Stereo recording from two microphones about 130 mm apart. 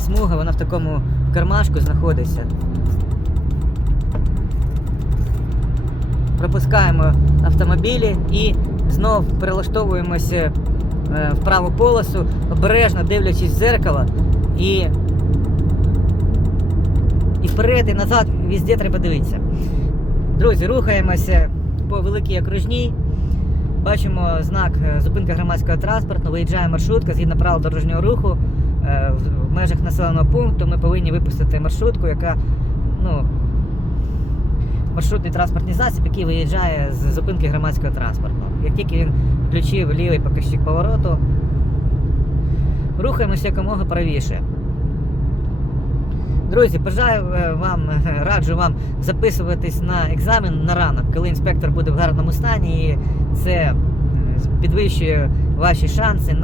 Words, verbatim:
Смуга, вона в такому кармашку знаходиться. Пропускаємо автомобілі і знов перелаштовуємося в праву полосу, обережно дивлячись в дзеркало, і, і вперед, і назад, везде треба дивитися. Друзі, рухаємося по великій окружній, бачимо знак зупинка громадського транспорту, виїжджає маршрутка, згідно правил дорожнього руху, в межах населеного пункту ми повинні випустити маршрутку, яка, ну, маршрутний транспортний засіб, який виїжджає з зупинки громадського транспорту. Як тільки він включив лівий показчик повороту, рухаємося якомога правіше. Друзі, бажаю вам, раджу вам записуватись на екзамен на ранок, коли інспектор буде в гарному стані, і це підвищує ваші шанси на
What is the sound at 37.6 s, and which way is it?
Vehicle, 50° left (ahead or behind).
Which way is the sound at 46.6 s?
50° left (ahead or behind).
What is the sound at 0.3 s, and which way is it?
Speech, 40° left (ahead or behind).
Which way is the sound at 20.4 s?
35° left (ahead or behind).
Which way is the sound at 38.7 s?
50° left (ahead or behind).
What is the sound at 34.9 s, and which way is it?
Speech, 50° left (ahead or behind).